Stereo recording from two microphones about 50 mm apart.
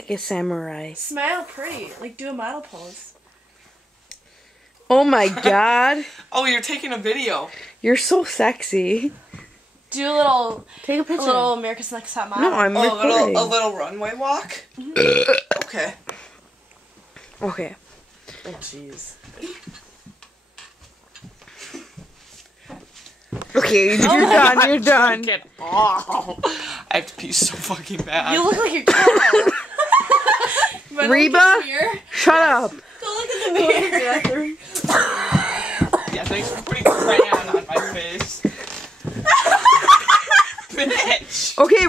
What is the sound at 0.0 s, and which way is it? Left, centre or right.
A woman's voice, centre.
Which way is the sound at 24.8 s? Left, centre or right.
Left.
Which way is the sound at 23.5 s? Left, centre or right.
Centre.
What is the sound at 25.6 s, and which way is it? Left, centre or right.
Speech, left.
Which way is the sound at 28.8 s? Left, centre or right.
Centre.